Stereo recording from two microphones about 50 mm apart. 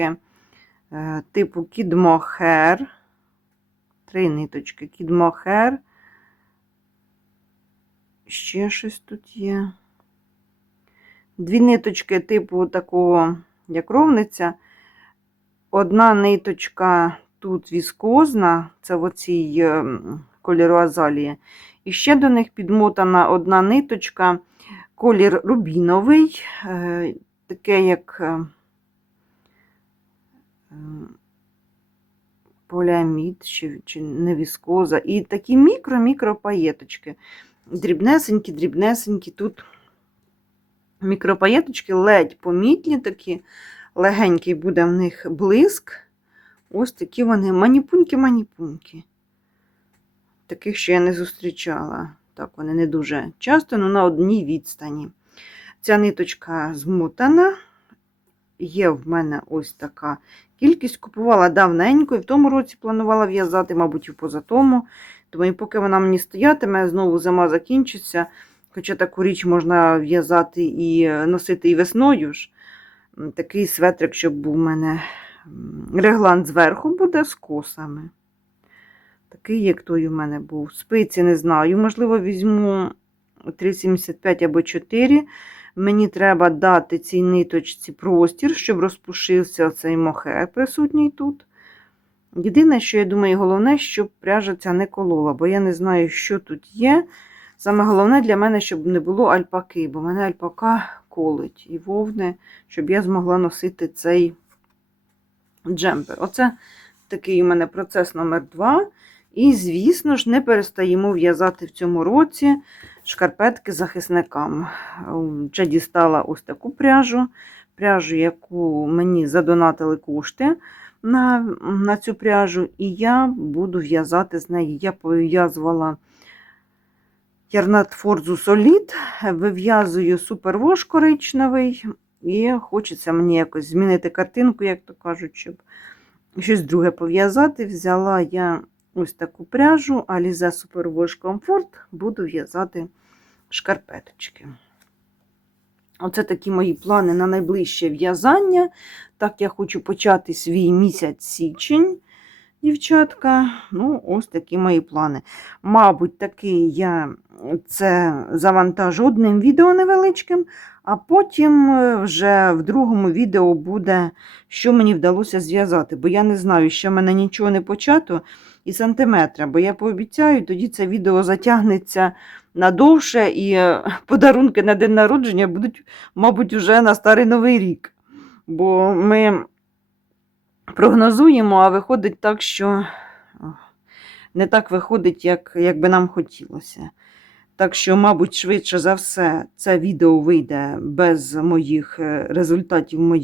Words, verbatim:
типу кідмохер, три ниточки, кідмохер, ще щось тут є. Дві ниточки типу такого, як ровниця. Одна ниточка тут віскозна, це в оцій кольору азалії. І ще до них підмотана одна ниточка, колір рубіновий, таке як поліамід, чи, чи не віскоза. І такі мікро-мікро паєточки. Дрібнесенькі, дрібнесенькі. Тут мікропаєточки ледь помітні такі, легенький буде в них блиск. Ось такі вони маніпуньки-маніпуньки. Таких ще я не зустрічала. Так, вони не дуже часто, але на одній відстані. Ця ниточка змотана. Є в мене ось така кількість. Купувала давненько і в тому році планувала в'язати, мабуть, і позатому. Тому поки вона мені стоятиме, знову зима закінчиться. Хоча таку річ можна в'язати і носити і весною ж. Такий светрик, щоб був у мене реглан зверху, буде з косами. Такий, як той у мене був. Спиці не знаю, можливо, візьму три сімдесят п'ять або чотири. Мені треба дати цій ниточці простір, щоб розпушився цей мохер присутній тут. Єдине, що я думаю, головне, щоб пряжа ця не колола, бо я не знаю, що тут є. Саме головне для мене, щоб не було альпаки, бо мене альпака колить і вовни, щоб я змогла носити цей джемпер. Оце такий у мене процес номер два. І, звісно ж, не перестаємо в'язати в цьому році шкарпетки захисникам. Вже дістала ось таку пряжу, пряжу, яку мені задонатили кошти на, на цю пряжу, і я буду в'язати з неї. Я пов'язувала Ярнат Форзу Солід, вив'язую супервош коричневий, і хочеться мені якось змінити картинку, як то кажуть, щоб щось друге пов'язати. Взяла я ось таку пряжу Alize Superwash Comfort, буду в'язати шкарпеточки. Оце такі мої плани на найближче в'язання. Так, я хочу почати свій місяць січень, дівчатка. Ну, ось такі мої плани. Мабуть, таки я це завантажу одним відео невеличким, а потім вже в другому відео буде, що мені вдалося зв'язати. Бо я не знаю, ще в мене нічого не почато і сантиметра. Бо я пообіцяю, тоді це відео затягнеться надовше і подарунки на день народження будуть, мабуть, вже на Старий Новий рік. Бо ми прогнозуємо, а виходить так, що не так виходить, як, як би нам хотілося. Так що, мабуть, швидше за все, це відео вийде без моїх результатів моїх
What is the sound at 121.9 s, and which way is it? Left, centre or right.
Speech, right.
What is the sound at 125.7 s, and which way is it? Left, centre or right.
Speech, centre.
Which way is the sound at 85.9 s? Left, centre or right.
Right.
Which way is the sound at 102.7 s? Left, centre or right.
Right.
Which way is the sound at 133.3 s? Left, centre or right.
Right.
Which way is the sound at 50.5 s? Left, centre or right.
Centre.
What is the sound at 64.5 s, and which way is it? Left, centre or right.
Speech, right.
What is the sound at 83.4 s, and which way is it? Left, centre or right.
Speech, right.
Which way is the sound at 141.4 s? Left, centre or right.
Right.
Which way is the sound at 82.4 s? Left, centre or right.
Centre.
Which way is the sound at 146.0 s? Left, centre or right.
Right.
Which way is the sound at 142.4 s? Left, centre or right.
Right.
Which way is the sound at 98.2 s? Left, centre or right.
Right.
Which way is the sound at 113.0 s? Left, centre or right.
Right.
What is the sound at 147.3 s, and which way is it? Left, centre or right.
Speech, right.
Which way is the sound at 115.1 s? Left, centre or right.
Right.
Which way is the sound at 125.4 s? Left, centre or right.
Right.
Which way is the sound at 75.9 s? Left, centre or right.
Right.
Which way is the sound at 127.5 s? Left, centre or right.
Right.